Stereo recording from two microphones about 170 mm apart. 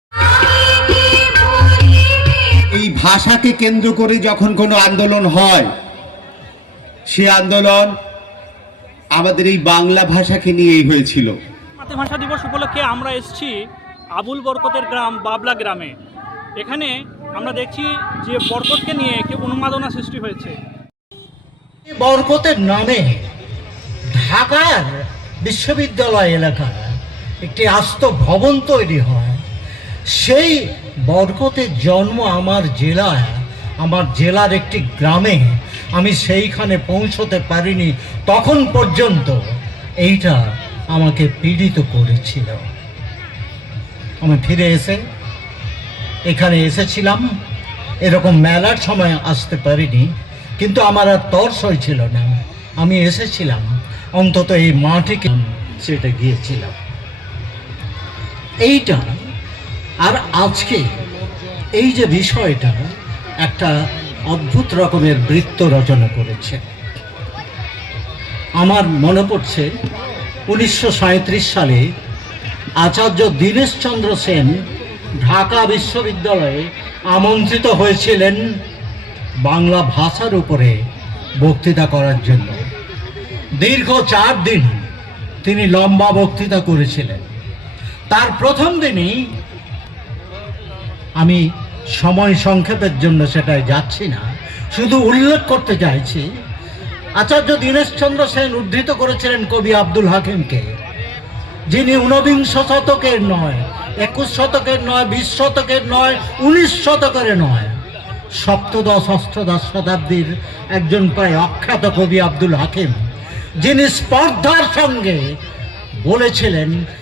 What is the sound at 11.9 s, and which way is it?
Speech, 5° left (ahead or behind).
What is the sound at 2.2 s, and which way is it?
Music, 20° left (ahead or behind).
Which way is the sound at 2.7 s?
40° left (ahead or behind).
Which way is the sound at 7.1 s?
45° left (ahead or behind).